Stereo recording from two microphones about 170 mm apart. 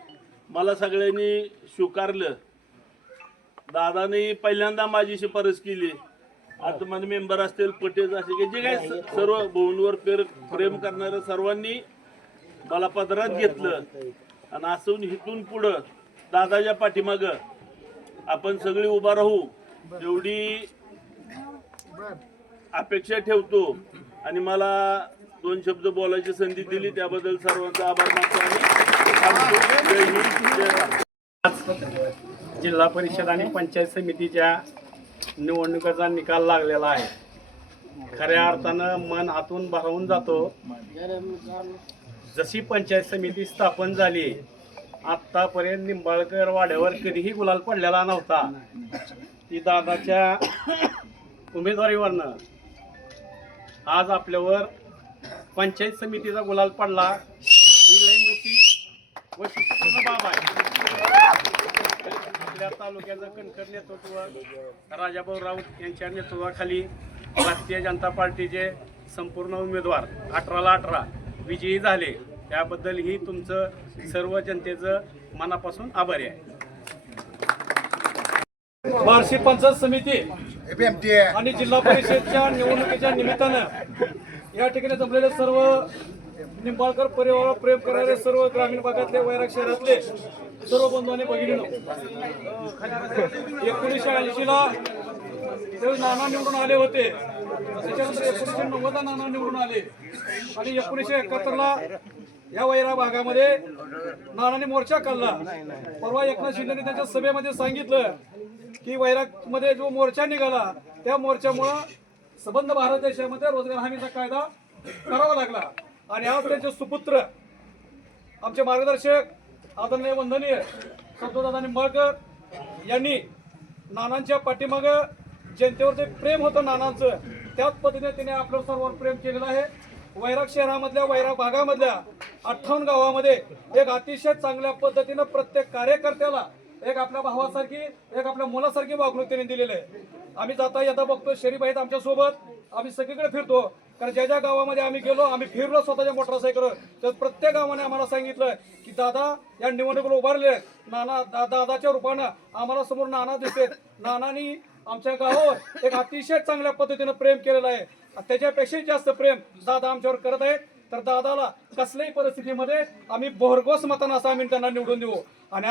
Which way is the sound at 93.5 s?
20° right (ahead or behind).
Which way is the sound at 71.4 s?
Centre (ahead or behind).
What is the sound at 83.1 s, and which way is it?
A man's voice, 10° left (ahead or behind).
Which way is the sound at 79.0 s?
20° right (ahead or behind).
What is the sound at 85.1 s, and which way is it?
Speech, 15° right (ahead or behind).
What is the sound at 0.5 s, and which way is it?
Speech, centre (ahead or behind).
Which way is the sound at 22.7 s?
5° right (ahead or behind).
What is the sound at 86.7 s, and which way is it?
Speech, 15° right (ahead or behind).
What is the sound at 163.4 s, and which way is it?
A man's voice, 25° right (ahead or behind).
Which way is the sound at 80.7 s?
80° right.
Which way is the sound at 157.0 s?
25° right (ahead or behind).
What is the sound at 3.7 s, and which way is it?
Speech, 5° right (ahead or behind).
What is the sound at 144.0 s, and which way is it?
A man's voice, 25° right (ahead or behind).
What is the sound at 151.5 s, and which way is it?
A man's voice, 25° right (ahead or behind).